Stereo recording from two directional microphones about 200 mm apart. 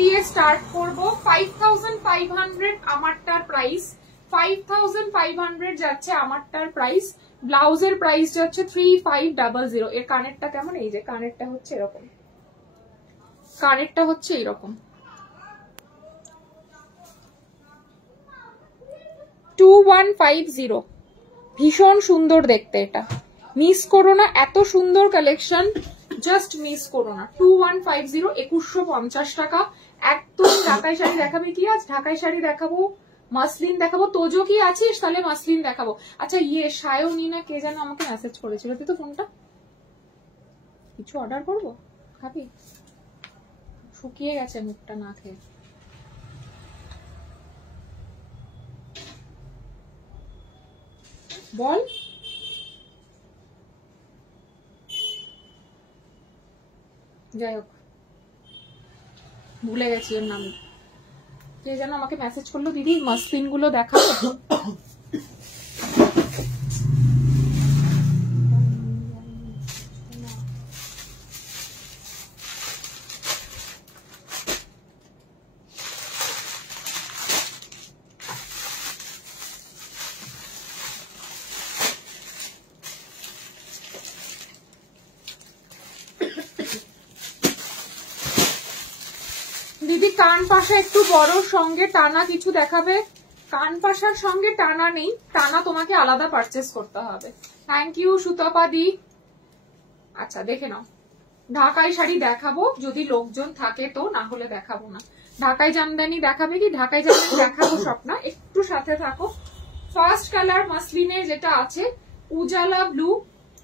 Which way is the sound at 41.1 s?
20° left (ahead or behind).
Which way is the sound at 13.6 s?
20° left (ahead or behind).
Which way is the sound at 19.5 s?
20° left (ahead or behind).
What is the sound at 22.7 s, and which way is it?
A woman's voice, 20° left (ahead or behind).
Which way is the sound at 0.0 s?
15° left (ahead or behind).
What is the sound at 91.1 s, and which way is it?
A woman's voice, 15° left (ahead or behind).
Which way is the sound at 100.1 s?
15° left (ahead or behind).